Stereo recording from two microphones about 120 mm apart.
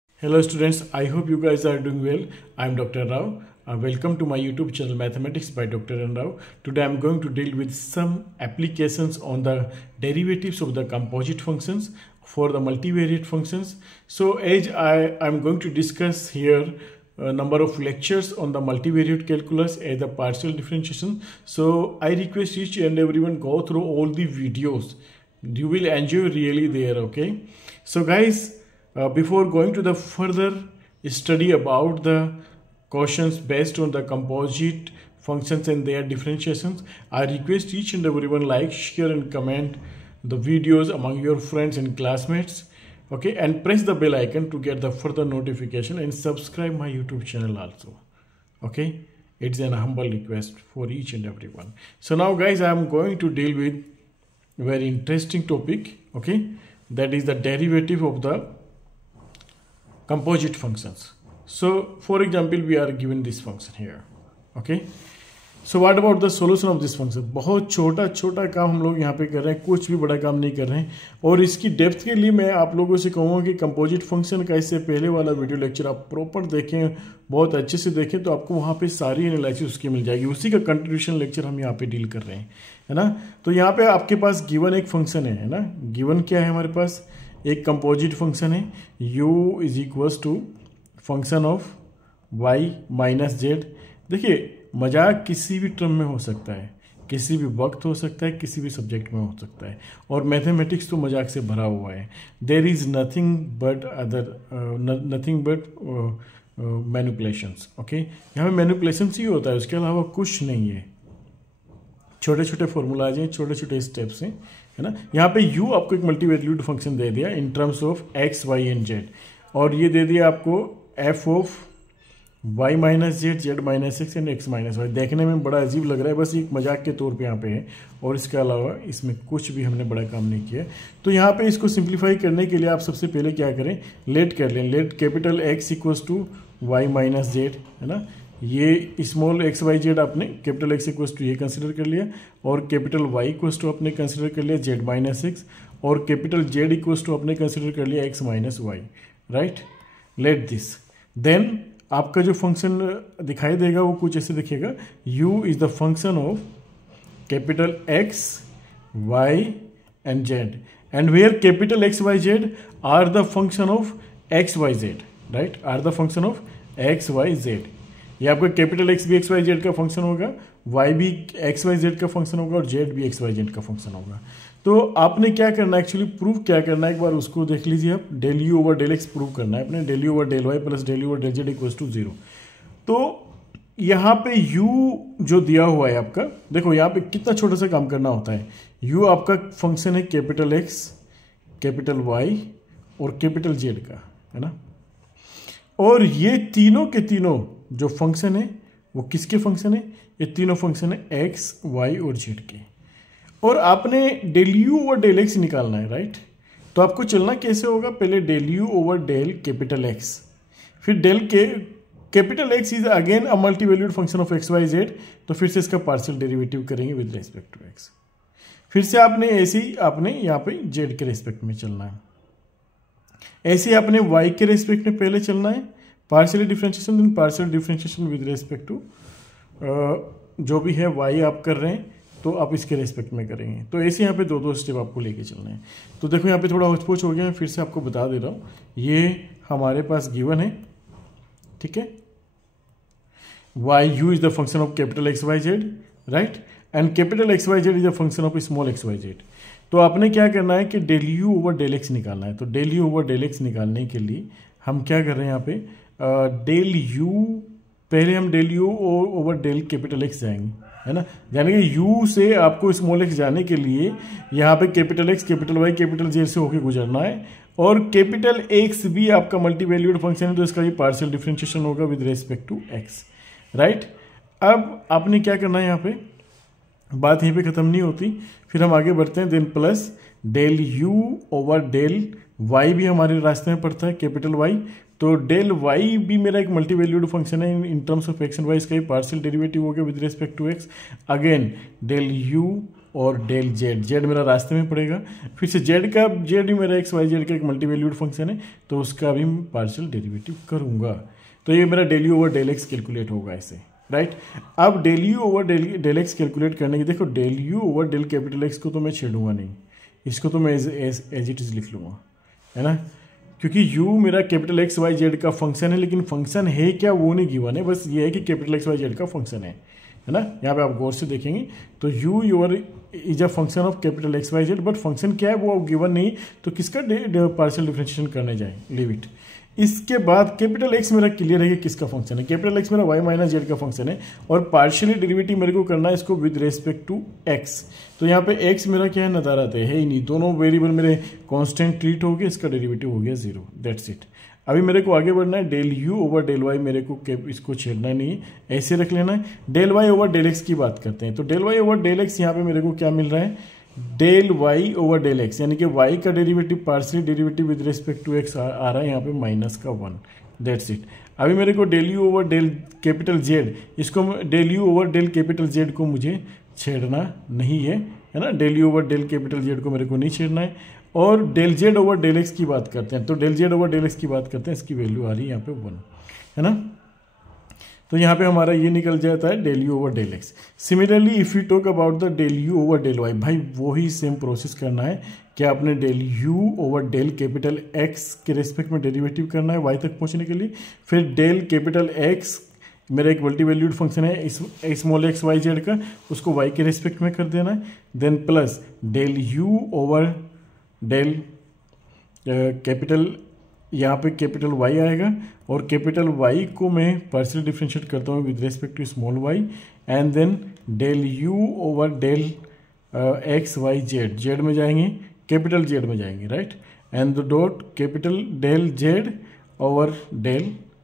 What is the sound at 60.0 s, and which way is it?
Speech, 5° right (ahead or behind).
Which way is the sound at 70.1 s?
30° left (ahead or behind).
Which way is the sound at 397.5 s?
20° left (ahead or behind).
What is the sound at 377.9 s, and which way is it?
Speech, 20° left (ahead or behind).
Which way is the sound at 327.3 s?
20° left (ahead or behind).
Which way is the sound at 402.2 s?
20° left (ahead or behind).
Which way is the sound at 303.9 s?
20° left (ahead or behind).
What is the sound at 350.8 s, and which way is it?
A man's voice, 30° left (ahead or behind).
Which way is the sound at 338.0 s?
35° left (ahead or behind).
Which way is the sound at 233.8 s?
20° left (ahead or behind).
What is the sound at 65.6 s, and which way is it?
A man's voice, 20° left (ahead or behind).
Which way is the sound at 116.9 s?
20° left (ahead or behind).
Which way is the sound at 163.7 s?
10° left (ahead or behind).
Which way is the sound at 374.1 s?
15° left (ahead or behind).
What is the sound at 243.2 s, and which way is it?
A man's voice, 25° left (ahead or behind).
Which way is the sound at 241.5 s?
25° left (ahead or behind).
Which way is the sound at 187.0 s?
30° left (ahead or behind).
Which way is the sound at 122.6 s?
15° left (ahead or behind).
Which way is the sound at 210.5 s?
30° left (ahead or behind).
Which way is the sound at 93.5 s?
20° left (ahead or behind).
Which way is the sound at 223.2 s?
25° left (ahead or behind).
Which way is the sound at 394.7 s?
5° left (ahead or behind).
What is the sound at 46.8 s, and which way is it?
Speech, 5° right (ahead or behind).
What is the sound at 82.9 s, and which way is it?
Speech, 25° left (ahead or behind).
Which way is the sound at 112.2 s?
20° left (ahead or behind).